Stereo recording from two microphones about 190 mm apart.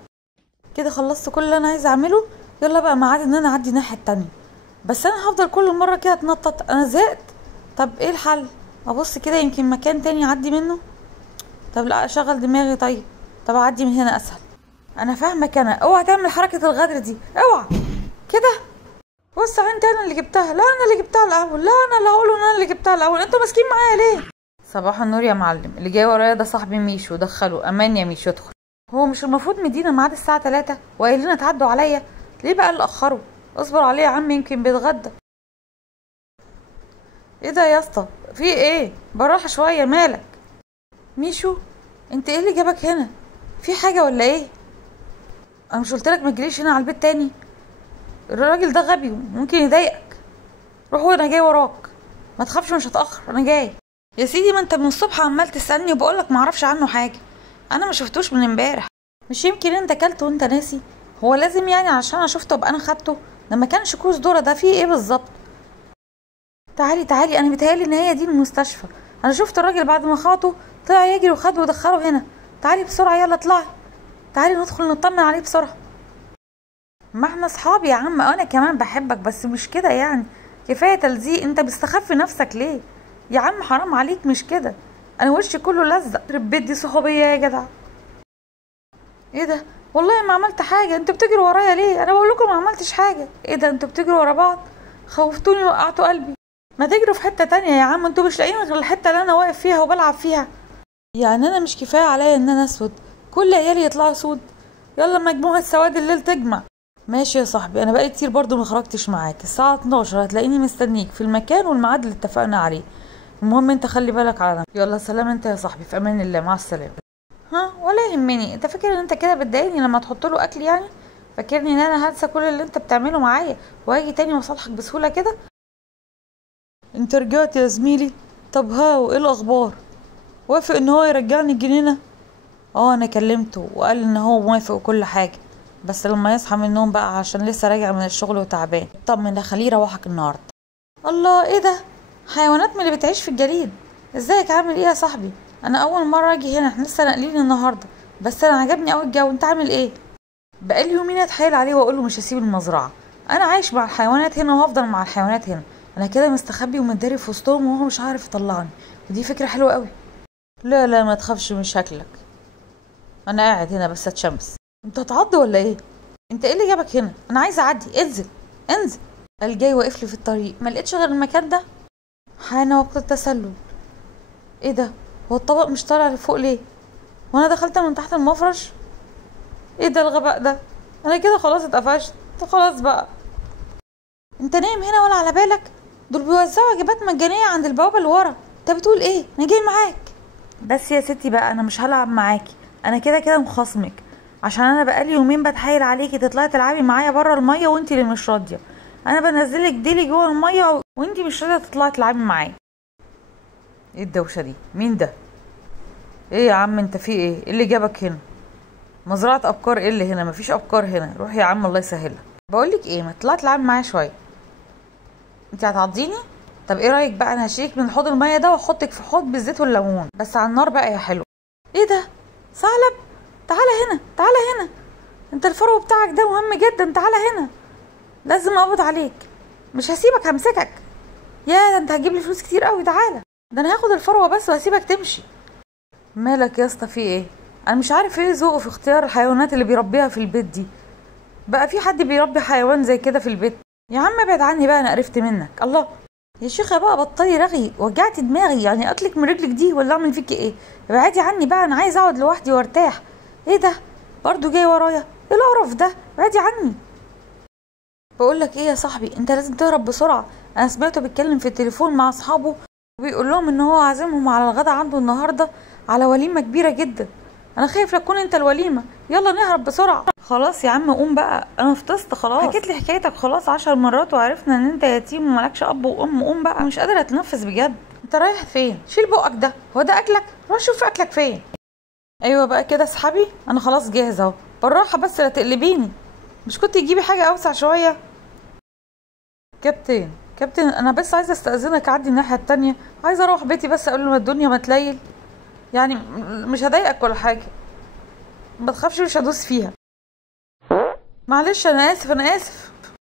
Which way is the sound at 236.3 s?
20° left (ahead or behind).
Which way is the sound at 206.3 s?
15° left (ahead or behind).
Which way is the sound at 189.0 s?
5° left (ahead or behind).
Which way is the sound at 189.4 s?
25° left (ahead or behind).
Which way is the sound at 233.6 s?
15° left (ahead or behind).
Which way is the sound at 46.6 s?
15° left (ahead or behind).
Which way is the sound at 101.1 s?
30° left (ahead or behind).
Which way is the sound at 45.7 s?
20° left (ahead or behind).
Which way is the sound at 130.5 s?
25° left (ahead or behind).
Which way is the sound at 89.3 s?
20° left (ahead or behind).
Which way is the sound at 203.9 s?
15° left (ahead or behind).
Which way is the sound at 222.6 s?
20° left (ahead or behind).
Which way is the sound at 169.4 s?
25° left (ahead or behind).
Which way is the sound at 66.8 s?
20° left (ahead or behind).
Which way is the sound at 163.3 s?
25° left (ahead or behind).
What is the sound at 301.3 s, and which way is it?
Speech, 15° left (ahead or behind).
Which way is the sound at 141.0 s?
20° left (ahead or behind).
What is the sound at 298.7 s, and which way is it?
Speech, 15° left (ahead or behind).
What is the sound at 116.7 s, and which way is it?
Speech, 20° left (ahead or behind).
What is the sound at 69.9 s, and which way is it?
A woman's voice, 15° left (ahead or behind).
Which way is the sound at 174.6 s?
25° left (ahead or behind).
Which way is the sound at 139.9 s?
25° left (ahead or behind).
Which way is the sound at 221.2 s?
20° left (ahead or behind).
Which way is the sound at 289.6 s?
20° left (ahead or behind).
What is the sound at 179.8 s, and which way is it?
A woman's voice, 25° left (ahead or behind).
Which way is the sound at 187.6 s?
25° left (ahead or behind).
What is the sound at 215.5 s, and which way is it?
Speech, 15° left (ahead or behind).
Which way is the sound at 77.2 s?
15° left (ahead or behind).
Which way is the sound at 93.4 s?
20° left (ahead or behind).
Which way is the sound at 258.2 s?
25° left (ahead or behind).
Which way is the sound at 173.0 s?
5° left (ahead or behind).